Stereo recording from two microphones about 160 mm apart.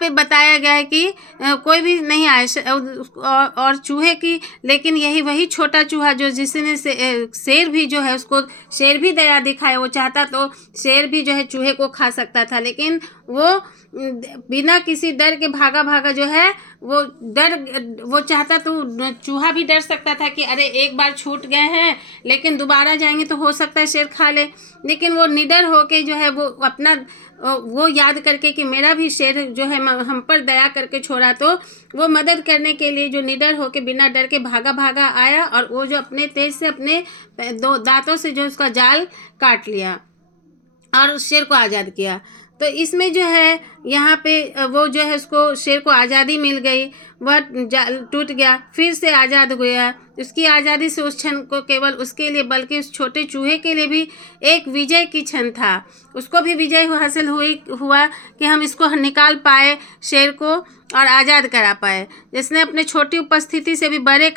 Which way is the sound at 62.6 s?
5° left (ahead or behind).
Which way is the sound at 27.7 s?
15° left (ahead or behind).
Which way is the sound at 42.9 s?
20° left (ahead or behind).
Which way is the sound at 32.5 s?
25° left (ahead or behind).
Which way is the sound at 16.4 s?
10° left (ahead or behind).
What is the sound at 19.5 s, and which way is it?
A woman's voice, 35° left (ahead or behind).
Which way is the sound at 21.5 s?
40° left (ahead or behind).